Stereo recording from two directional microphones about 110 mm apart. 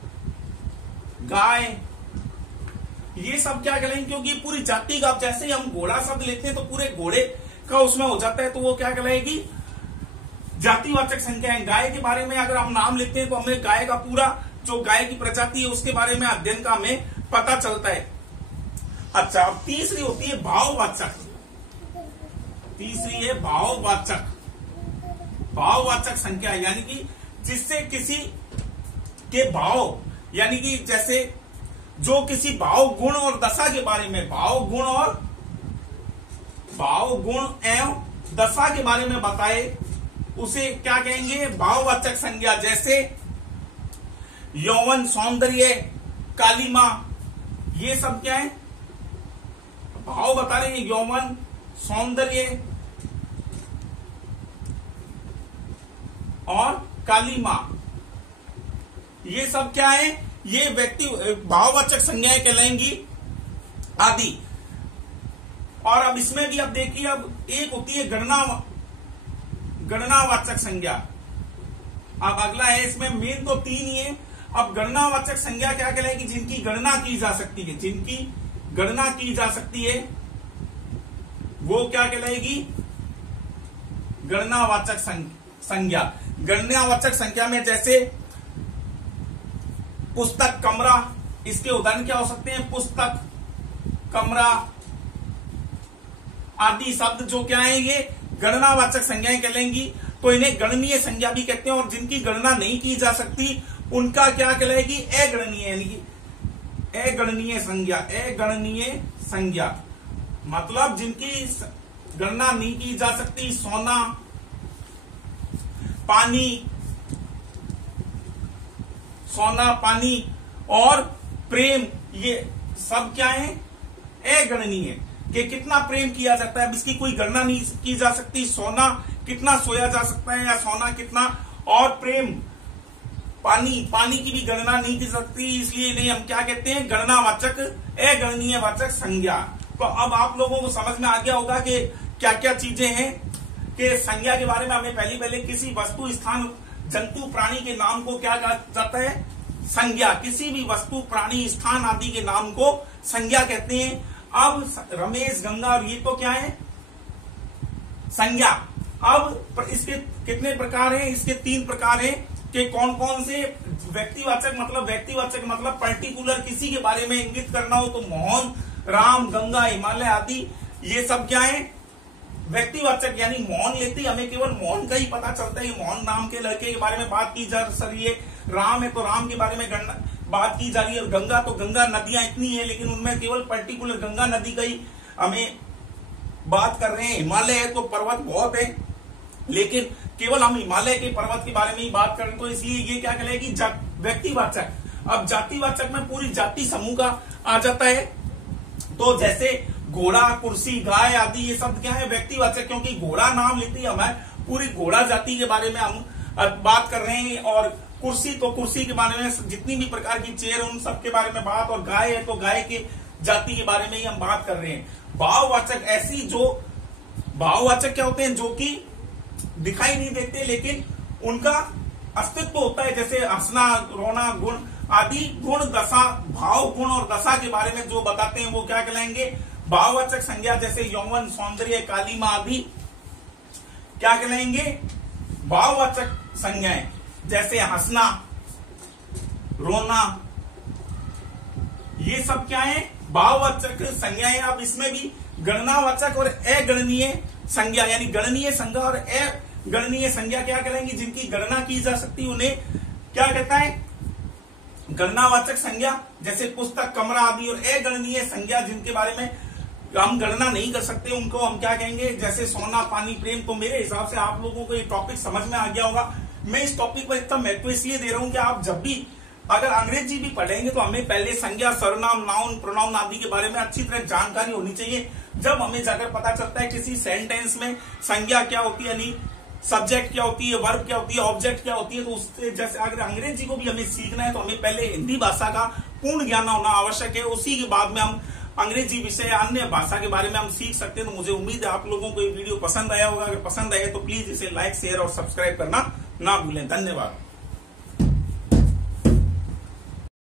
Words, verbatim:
गाय, ये सब क्या कहलाएंगे, क्योंकि पूरी जाति का, जैसे ही हम घोड़ा शब्द लेते हैं तो पूरे घोड़े का उसमें हो जाता है, तो वो क्या कहलाएगी, जातिवाचक संख्या है। गाय के बारे में अगर हम नाम लेते हैं तो हमें गाय का पूरा जो गाय की प्रजाति है उसके बारे में अध्ययन का हमें पता चलता है। अच्छा, अब तीसरी होती है भाववाचक। तीसरी है भाववाचक। भाववाचक संख्या यानी कि जिससे किसी के भाव, यानी कि जैसे जो किसी भाव, गुण और दशा के बारे में, भाव गुण और भाव गुण एवं दशा के बारे में बताए, उसे क्या कहेंगे, भाववाचक संज्ञा। जैसे यौवन, सौंदर्य, कालिमा, ये सब क्या है, भाव बता रहे हैं। यौवन, सौंदर्य और कालिमा, ये सब क्या है, ये व्यक्ति भाववाचक संज्ञाएं कहलाएंगी आदि। और अब इसमें भी अब देखिए, अब एक होती है गणना गणनावाचक संज्ञा। अब अगला है, इसमें मेन तो तीन ही है। अब गणनावाचक संज्ञा क्या कहलाएगी, जिनकी गणना की जा सकती है, जिनकी गणना की जा सकती है वो क्या कहलाएगी, गणनावाचक संज्ञा। गणनावाचक संख्या में जैसे पुस्तक, कमरा, इसके उदाहरण क्या हो सकते हैं, पुस्तक, कमरा आदि शब्द जो क्या है, ये गणनावाचक संज्ञाएं कहलाएंगी। तो इन्हें गणनीय संज्ञा भी कहते हैं। और जिनकी गणना नहीं की जा सकती उनका क्या कहलाएगी, अगणनीय, यानी कि अगणनीय संज्ञा। अगणनीय संज्ञा मतलब जिनकी गणना नहीं की जा सकती, सोना, पानी, सोना, पानी और प्रेम, ये सब क्या है, अगणनीय। कि कितना प्रेम किया जाता है, अब इसकी कोई गणना नहीं की जा सकती। सोना कितना सोया जा सकता है, या सोना कितना, और प्रेम, पानी, पानी की भी गणना नहीं की सकती, इसलिए इन्हें हम क्या कहते हैं, गणनावाचक, अगणनीय वाचक संज्ञा। तो अब आप लोगों को समझ में आ गया होगा कि क्या क्या चीजें हैं, कि संज्ञा के बारे में हमें पहले पहले किसी वस्तु, स्थान, जंतु, प्राणी के नाम को क्या कहा जाता है, संज्ञा। किसी भी वस्तु, प्राणी, स्थान आदि के नाम को संज्ञा कहते हैं। अब रमेश, गंगा और ये तो क्या है, संज्ञा। अब इसके कितने प्रकार हैं? इसके तीन प्रकार हैं कि कौन कौन से। व्यक्तिवाचक मतलब व्यक्तिवाचक मतलब पर्टिकुलर किसी के बारे में इंगित करना हो तो मोहन, राम, गंगा, हिमालय आदि ये सब क्या है? व्यक्तिवाचक। यानी मोहन लेते हमें केवल मोहन का ही पता चलता है, मोहन नाम के लड़के के बारे में बात की जा रही है। राम है तो राम के बारे में बात की जा रही है। गंगा तो गंगा नदियां इतनी है लेकिन उनमें केवल पर्टिकुलर गंगा नदी का ही हमें बात कर रहे हैं। हिमालय है तो पर्वत बहुत है लेकिन केवल हम हिमालय के पर्वत के बारे में ही बात करें तो इसलिए ये क्या कहलाएगी? व्यक्तिवाचक। अब जातिवाचक में पूरी जाति समूह का आ जाता है। तो जैसे घोड़ा, कुर्सी, गाय आदि ये शब्द क्या है? व्यक्तिवाचक, क्योंकि घोड़ा नाम लेते ही हमारे पूरी घोड़ा जाति के बारे में हम बात कर रहे हैं। और कुर्सी तो कुर्सी के बारे में जितनी भी प्रकार की चेयर उन सब के बारे में बात। और गाय है तो गाय के जाति के बारे में ही हम बात कर रहे हैं। भाववाचक ऐसी जो भाववाचक क्या होते हैं? जो कि दिखाई नहीं देते लेकिन उनका अस्तित्व होता है, जैसे हंसना, रोना, गुण आदि। गुण, दशा, भाव, गुण और दशा के बारे में जो बताते हैं वो क्या कहलाएंगे? भाववाचक संज्ञा। जैसे यौवन, सौंदर्य, कालीमा आदि क्या कहलाएंगे? भाववाचक संज्ञाएं। जैसे हंसना, रोना, ये सब क्या है? भाववाचक संज्ञाएं। अब इसमें भी गणनावाचक और अगणनीय संज्ञा, यानी गणनीय संज्ञा और अगणनीय संज्ञा क्या कहलाएंगी? जिनकी गणना की जा सकती है उन्हें क्या कहता है? गणनावाचक संज्ञा। जैसे पुस्तक, कमरा आदि। और अगणनीय संज्ञा जिनके बारे में हम गणना नहीं कर सकते उनको हम क्या कहेंगे? जैसे सोना, पानी, प्रेम। तो मेरे हिसाब से आप लोगों को ये टॉपिक समझ में आ गया होगा। मैं इस टॉपिक पर इतना महत्व इसलिए दे रहा हूं कि आप जब भी अगर अंग्रेजी भी पढ़ेंगे तो हमें पहले संज्ञा, सर्वनाम, नाउन, प्रोनाउन आदि के बारे में अच्छी तरह जानकारी होनी चाहिए। जब हमें जाकर पता चलता है किसी सेंटेंस में संज्ञा क्या होती है, यानी सब्जेक्ट क्या होती है, वर्ब क्या होती है, ऑब्जेक्ट क्या होती है, तो उससे जैसे अगर अंग्रेजी को भी हमें सीखना है तो हमें पहले हिंदी भाषा का पूर्ण ज्ञान होना आवश्यक है। उसी के बाद में हम अंग्रेजी विषय अन्य भाषा के बारे में हम सीख सकते हैं। तो मुझे उम्मीद है आप लोगों को ये वीडियो पसंद आया होगा। अगर पसंद आए तो प्लीज इसे लाइक, शेयर और सब्सक्राइब करना ना भूलें। धन्यवाद।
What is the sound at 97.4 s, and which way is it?
A man's voice, 15° right (ahead or behind).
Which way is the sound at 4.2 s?
20° right (ahead or behind).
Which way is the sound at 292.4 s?
20° right (ahead or behind).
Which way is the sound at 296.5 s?
15° right (ahead or behind).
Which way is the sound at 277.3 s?
Centre (ahead or behind).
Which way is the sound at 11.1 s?
15° right (ahead or behind).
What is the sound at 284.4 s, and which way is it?
A man's voice, 15° right (ahead or behind).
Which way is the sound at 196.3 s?
5° right (ahead or behind).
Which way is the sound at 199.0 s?
Centre (ahead or behind).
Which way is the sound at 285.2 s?
Centre (ahead or behind).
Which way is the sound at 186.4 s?
Centre (ahead or behind).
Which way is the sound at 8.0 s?
5° right (ahead or behind).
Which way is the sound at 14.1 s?
Centre (ahead or behind).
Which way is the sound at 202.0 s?
15° right (ahead or behind).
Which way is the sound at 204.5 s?
20° right (ahead or behind).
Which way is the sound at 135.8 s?
10° right (ahead or behind).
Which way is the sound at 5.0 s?
Centre (ahead or behind).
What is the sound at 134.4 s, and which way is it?
A man's voice, 30° right (ahead or behind).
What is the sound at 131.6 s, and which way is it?
A man's voice, centre (ahead or behind).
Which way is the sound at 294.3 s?
25° right (ahead or behind).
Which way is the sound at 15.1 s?
20° right (ahead or behind).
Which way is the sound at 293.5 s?
5° right (ahead or behind).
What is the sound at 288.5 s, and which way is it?
A man's voice, 10° right (ahead or behind).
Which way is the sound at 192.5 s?
Centre (ahead or behind).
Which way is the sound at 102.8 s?
30° right (ahead or behind).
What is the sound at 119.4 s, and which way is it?
A man's voice, 20° right (ahead or behind).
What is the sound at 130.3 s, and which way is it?
A man's voice, 20° right (ahead or behind).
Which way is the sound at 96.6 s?
Centre (ahead or behind).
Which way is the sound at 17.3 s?
5° right (ahead or behind).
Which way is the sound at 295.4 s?
5° right (ahead or behind).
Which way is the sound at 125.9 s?
20° right (ahead or behind).